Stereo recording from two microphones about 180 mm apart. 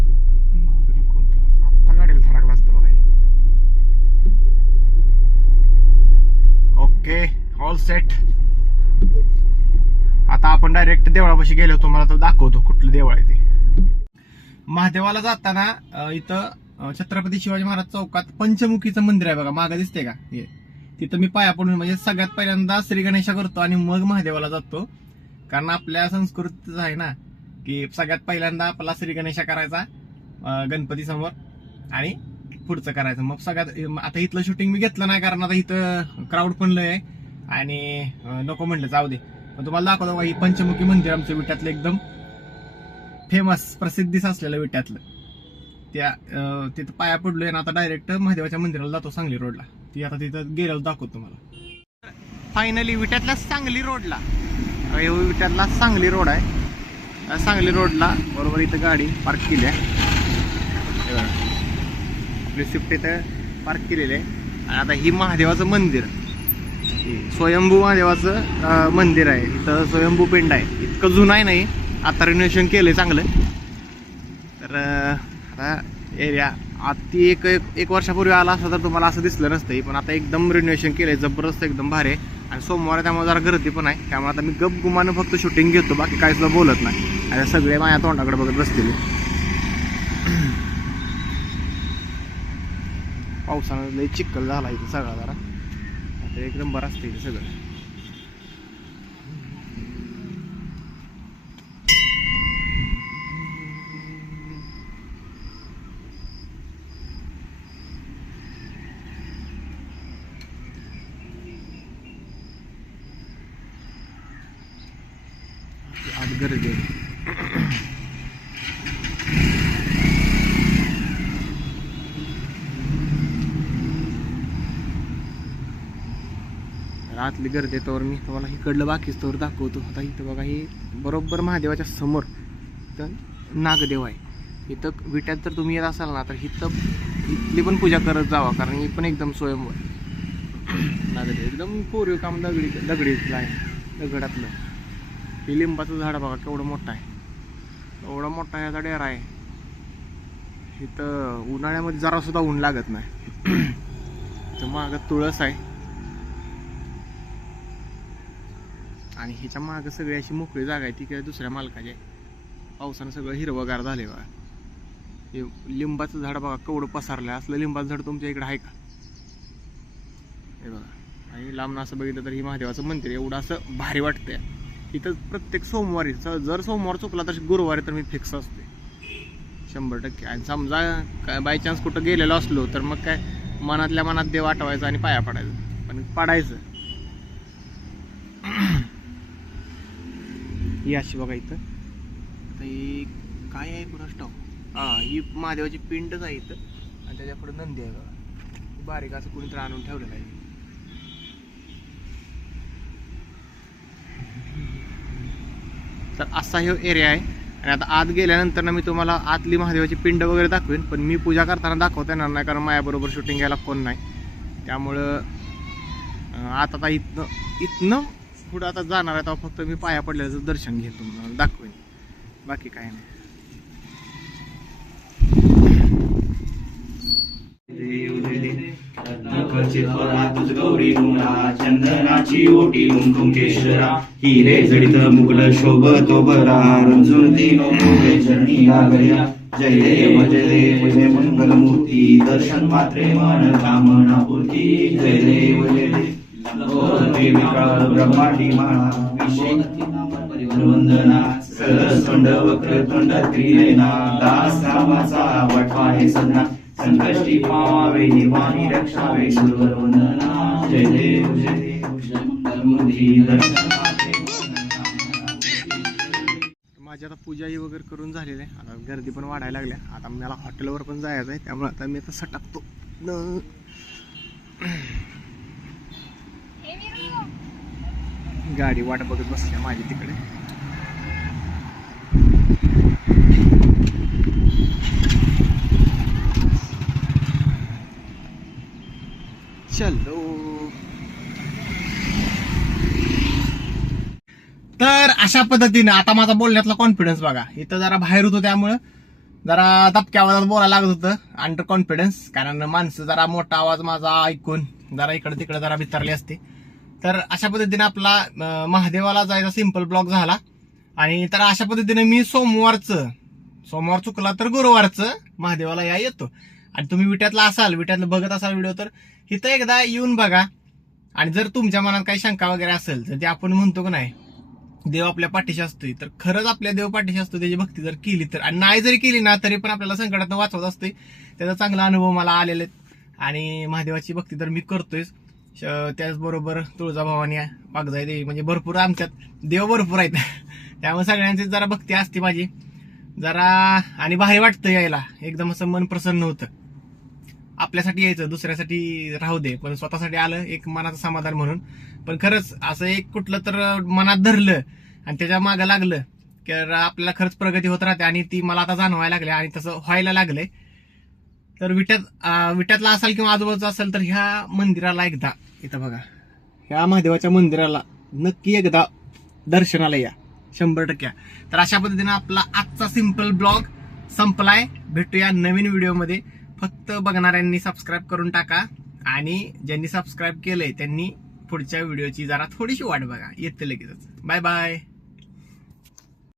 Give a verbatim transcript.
आत्ता गाडीला थडकला असतं बघा. Okay, all set. आता आपण डायरेक्ट देवळापाशी गेलो, तुम्हाला तो दाखवतो कुठलं देवळ आहे ते. महादेवाला जाताना इथं छत्रपती शिवाजी महाराज चौकात पंचमुखीचं मंदिर आहे बघा, मागं दिसते का हे. तिथं मी पाया पडून म्हणजे सगळ्यात पहिल्यांदा श्री गणेशा करतो आणि मग महादेवाला जातो. कारण आपल्या संस्कृतीच आहे ना की सगळ्यात पहिल्यांदा आपला श्री गणेशा करायचा गणपती समोर आणि पुढचं करायचं. मग सगळ्यात आता इथलं शूटिंग मी घेतलं नाही कारण आता इथं क्राऊड पण लय आहे आणि नको म्हणलं जाऊ दे. पण तुम्हाला दाखवतो ही पंचमुखी मंदिर आमच्या विट्यातलं एकदम फेमस प्रसिद्धीच असलेलं विट्यातलं. त्या तिथं पाया पडलोय ना, आता डायरेक्ट महादेवाच्या मंदिराला जातो सांगली रोडला. ती आता तिथं गेल्यावर दाखवतो तुम्हाला. फायनली विट्यातल्या सांगली रोडला, विट्यातला सांगली रोड आहे. सांगली रोडला बरोबर इथं गाडी पार्क केली आहे, आपली स्विफ्ट इथं पार्क केलेली आहे. आणि आता ही महादेवाचं मंदिर, स्वयंभू महादेवाचं मंदिर आहे. इथं स्वयंभू पिंड आहे, इतकं जुनं आहे नाही, आता रिनोव्हेशन केलंय चांगलं. तर आता एरिया आधी एक एक वर्षापूर्वी आला असता तर तुम्हाला असं दिसलं नसतं, पण आता एकदम रिनोव्हेशन केलंय जबरदस्त, एकदम भारी आहे. आणि सोमवार त्यामुळे जरा गर्दी पण आहे, त्यामुळे आता मी गप गुमानं फक्त शूटिंग घेतो, बाकी काय सुद्धा बोलत नाही. आणि सगळे माझ्या तोंडाकडे बघत बसलेले. पावसानं लय चिखल झाला इथं सगळा, जरा आता एक नंबर असते इथे सगळं. आज गर्दी आहे. आतली गर्दी तोवर मी तुम्हाला इकडलं बाकीच तोवर दाखवतो. आता इथं बघा, ही बरोबर महादेवाच्या समोर इथं नागदेव आहे. इथं विट्यात जर तुम्ही येत असाल ना तर इथं इथली पण पूजा करत जावा, कारण ही पण एकदम स्वयंभू आहे नागदेव. एकदम कोरीव काम दगडी दगडीतलं आहे, दगडातलं. हे लिंबाचं झाड बघा केवढं मोठं आहे, एवढा मोठा ह्याचा डेरा आहे. इथं उन्हाळ्यामध्ये जरा सुद्धा ऊन लागत नाही. इथं मागं तुळस आहे आणि ह्याच्या मागं सगळी अशी मोकळी जागा आहे, ती काय दुसऱ्या मालकाची आहे. पावसानं सगळं हिरवगार झाले बघा. हे लिंबाचं झाड बघा केवढं पसरलं आहे. असलं लिंबाचं झाड तुमच्या इकडे आहे का? हे बघा. आणि लांबनं असं बघितलं तर ही महादेवाचं मंदिर एवढं असं भारी वाटतंय. इथं प्रत्येक सोमवारी, जर सोमवार चुकला तर गुरुवारी तर मी फिक्स असते शंभर टक्के. आणि समजा काय बाय चान्स कुठं गेलेलो असलो तर मग काय मनातल्या मनात देव आठवायचं आणि पाया पडायचं, पण पडायचं. ही अशी बघा इथं. आता ही काय आहे कुणास ठाऊक. हां, ही महादेवाची पिंडच आहे इथं आणि त्याच्या पुढे नंदी आहे बघा. बारीक असं कुणीतरी आणून ठेवलेलं आहे. तर असा हे एरिया आहे आणि आता आत गेल्यानंतर ना मी तुम्हाला आतली महादेवाची पिंड वगैरे दाखवेन, पण मी पूजा करताना दाखवता येणार नाही कारण माझ्याबरोबर शूटिंग घ्यायला कोण नाही. त्यामुळं आता आता इथनं इथनं पुढं आता जाणार आहे तेव्हा फक्त मी पाया पडल्याचं दर्शन घेतो, तुम्हाला दाखवेन, बाकी काय नाही. गौरी मुला चंदनाची ओटी कुंकुम केशरा हिरे जडित मुगल शोभतो बरा रंजून दिनो चरणी लागल्या जय देव जय देव जय मंगल मूर्ती दर्शन मात्रे मन कामना पूर्ती जय देव जय देव ब्रह्मांडी माळा वंदना सरस्वंड वक्रतुंड त्रिनयना दास रामाचा वटवा हे सन्ना संकष्टी पावावे निवाणी रक्षावे सुरवर वंदना जय देव जय देव जय मंगलमूर्ती दर्शन माझी आता पूजाही वगैरे करून झालेली आहे. आता गर्दी पण वाढायला लागल्या. आता मला हॉटेलवर पण जायचं आहे त्यामुळे आता मी तसं टाकतो. गाडी वाट बघत बसल्या माझी तिकडे. चलो तर अशा पद्धतीने आता माझा बोलण्यातला कॉन्फिडन्स बघा. इथं जरा बाहेर होतो त्यामुळं जरा दबक्या आवाजात बोलायला लागत होतं, अंडर कॉन्फिडन्स, कारण माणसं जरा मोठा आवाज माझा ऐकून जरा इकडे तिकडे जरा भितरली असते. तर अशा पद्धतीने आपला महादेवाला जायचा सिंपल ब्लॉग झाला. आणि तर अशा पद्धतीने मी सोमवारचं सोमवार चुकला तर गुरुवारचं महादेवाला या येतो. आणि तुम्ही विट्यातला असाल, विट्यातलं बघत असाल व्हिडिओ, तर इथं एकदा येऊन बघा. आणि जर तुमच्या मनात काही शंका वगैरे असेल तर ते आपण म्हणतो का नाही देव आपल्या पाठीशी असतोय, तर खरंच आपल्या देव पाठीशी असतो त्याची भक्ती जर केली तर. आणि नाही जरी केली ना तरी पण आपल्याला संकटातून वाचवत असतोय. त्याचा चांगला अनुभव मला आलेला आहे आणि महादेवाची भक्ती तर मी करतोय. त्याचबरोबर तुळजाभवानी वाघजाई देवी म्हणजे भरपूर आमच्यात देव भरपूर आहेत त्यामुळे सगळ्यांची जरा भक्ती असते माझी जरा. आणि भारी वाटतं यायला, एकदम असं मन प्रसन्न होतं. आपल्यासाठी यायचं, दुसऱ्यासाठी राहू दे, पण स्वतःसाठी आलं एक मनाचं समाधान म्हणून. पण खरंच असं एक कुठलं तर मनात धरलं आणि त्याच्या मागं लागलं की आपल्याला खरंच प्रगती होत राहते. आणि ती मला आता जाणवायला लागली आणि तसं व्हायला लागलंय. तर विट्यात विट्यातला असाल किंवा आजूबाजूचा असेल तर ह्या मंदिराला एकदा, इथं बघा, ह्या महादेवाच्या मंदिराला नक्की एकदा दर्शनाला या, शंभर टक्के. तर अशा पद्धतीने आपला आजचा सिंपल ब्लॉग संपलाय. भेटूया नवीन व्हिडिओमध्ये. फक्त बघणाऱ्यांनी सबस्क्राईब करून टाका आणि ज्यांनी सबस्क्राईब केलंय त्यांनी पुढच्या व्हिडिओची जरा थोडीशी वाट बघा, येते लगेचच. Bye bye.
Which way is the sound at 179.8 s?
Centre (ahead or behind).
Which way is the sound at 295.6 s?
5° left (ahead or behind).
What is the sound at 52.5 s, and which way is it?
Speech, centre (ahead or behind).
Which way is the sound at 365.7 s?
15° left (ahead or behind).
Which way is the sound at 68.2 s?
5° right (ahead or behind).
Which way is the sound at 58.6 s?
20° right (ahead or behind).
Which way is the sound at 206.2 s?
Centre (ahead or behind).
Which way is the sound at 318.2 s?
Centre (ahead or behind).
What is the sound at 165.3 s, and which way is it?
Speech, 5° right (ahead or behind).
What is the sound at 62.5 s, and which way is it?
Speech, 15° right (ahead or behind).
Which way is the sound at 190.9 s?
10° right (ahead or behind).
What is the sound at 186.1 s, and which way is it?
Speech, 15° right (ahead or behind).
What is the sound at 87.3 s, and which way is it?
Speech, 20° right (ahead or behind).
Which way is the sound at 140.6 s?
5° right (ahead or behind).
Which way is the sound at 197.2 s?
20° left (ahead or behind).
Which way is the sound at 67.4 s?
Centre (ahead or behind).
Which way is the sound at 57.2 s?
5° right (ahead or behind).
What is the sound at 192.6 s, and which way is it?
Speech, centre (ahead or behind).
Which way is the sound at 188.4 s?
5° right (ahead or behind).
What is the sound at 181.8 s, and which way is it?
Speech, 5° right (ahead or behind).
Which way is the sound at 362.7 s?
5° left (ahead or behind).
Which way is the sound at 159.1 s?
5° right (ahead or behind).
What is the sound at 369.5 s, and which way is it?
Speech, 10° left (ahead or behind).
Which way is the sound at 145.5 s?
10° right (ahead or behind).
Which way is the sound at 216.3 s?
5° right (ahead or behind).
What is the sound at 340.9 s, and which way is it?
Speech, centre (ahead or behind).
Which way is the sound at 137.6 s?
5° right (ahead or behind).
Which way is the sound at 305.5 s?
Centre (ahead or behind).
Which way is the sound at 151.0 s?
10° right (ahead or behind).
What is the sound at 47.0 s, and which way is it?
Speech, 10° right (ahead or behind).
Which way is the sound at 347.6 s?
5° left (ahead or behind).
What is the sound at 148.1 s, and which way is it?
Speech, centre (ahead or behind).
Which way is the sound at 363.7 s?
Centre (ahead or behind).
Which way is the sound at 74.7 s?
5° right (ahead or behind).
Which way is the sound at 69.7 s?
15° right (ahead or behind).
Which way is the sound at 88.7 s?
20° left (ahead or behind).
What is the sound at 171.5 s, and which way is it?
Speech, centre (ahead or behind).